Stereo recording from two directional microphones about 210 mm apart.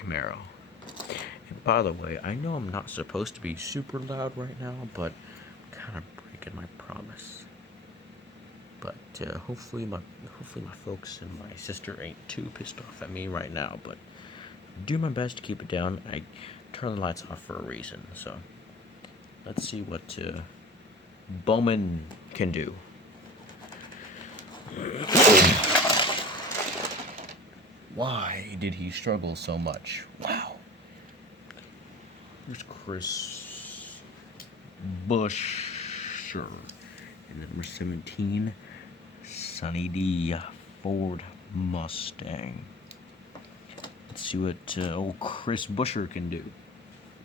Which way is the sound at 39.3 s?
30° left (ahead or behind).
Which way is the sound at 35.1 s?
35° left (ahead or behind).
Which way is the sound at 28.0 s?
25° right (ahead or behind).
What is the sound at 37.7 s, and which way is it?
Speech, 50° left (ahead or behind).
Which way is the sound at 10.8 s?
15° left (ahead or behind).